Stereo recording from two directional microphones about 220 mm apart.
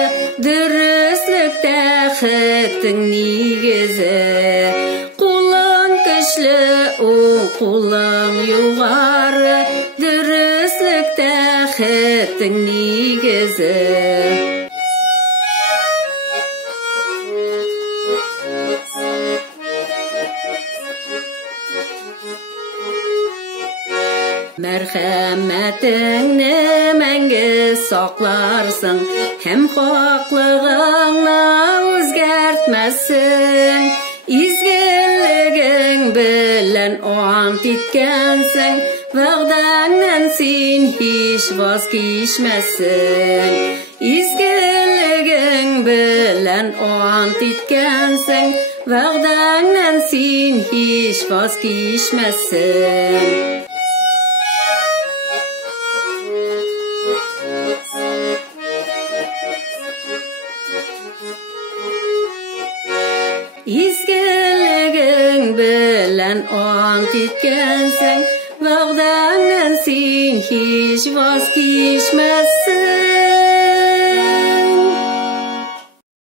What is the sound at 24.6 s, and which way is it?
Music, 50° right (ahead or behind).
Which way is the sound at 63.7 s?
50° right (ahead or behind).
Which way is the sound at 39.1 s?
50° right (ahead or behind).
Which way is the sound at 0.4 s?
50° right (ahead or behind).